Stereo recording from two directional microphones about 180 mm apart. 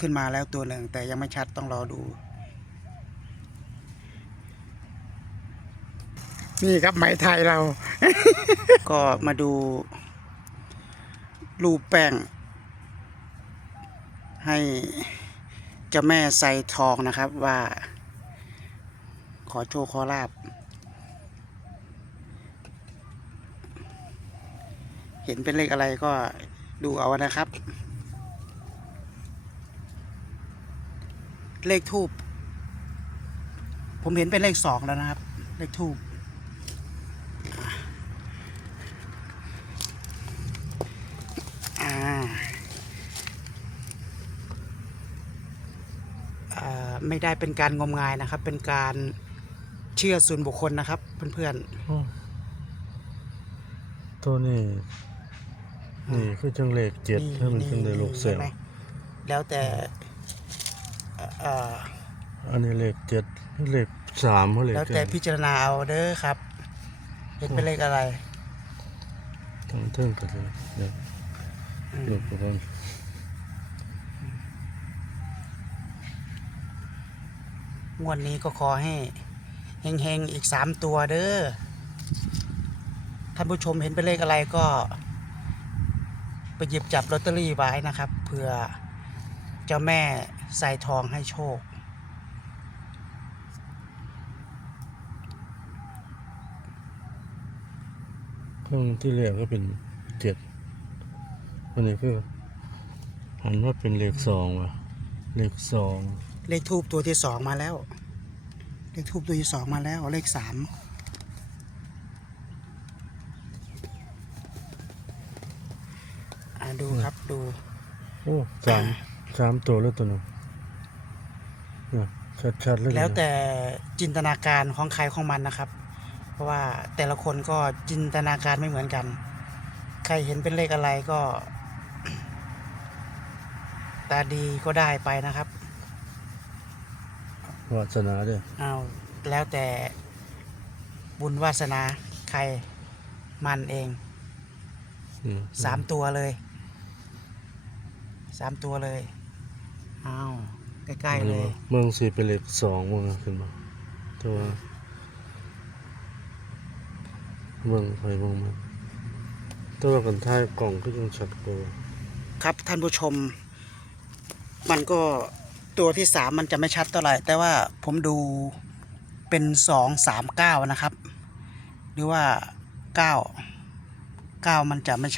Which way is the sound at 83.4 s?
5° left (ahead or behind).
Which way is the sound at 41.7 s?
5° left (ahead or behind).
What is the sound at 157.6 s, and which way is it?
Speech, 70° right (ahead or behind).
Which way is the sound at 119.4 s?
60° right (ahead or behind).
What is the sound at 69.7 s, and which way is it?
Speech, 65° right (ahead or behind).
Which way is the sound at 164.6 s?
Centre (ahead or behind).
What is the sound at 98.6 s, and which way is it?
Speech, 65° right (ahead or behind).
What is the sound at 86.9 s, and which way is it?
Speech, 5° left (ahead or behind).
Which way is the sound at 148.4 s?
Centre (ahead or behind).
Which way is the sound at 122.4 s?
60° right (ahead or behind).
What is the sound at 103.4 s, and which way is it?
Speech, 50° right (ahead or behind).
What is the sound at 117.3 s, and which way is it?
Speech, centre (ahead or behind).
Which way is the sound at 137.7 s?
60° right (ahead or behind).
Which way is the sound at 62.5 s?
60° right (ahead or behind).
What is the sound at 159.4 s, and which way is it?
Speech, 60° right (ahead or behind).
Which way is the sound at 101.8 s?
60° right (ahead or behind).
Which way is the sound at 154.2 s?
60° right (ahead or behind).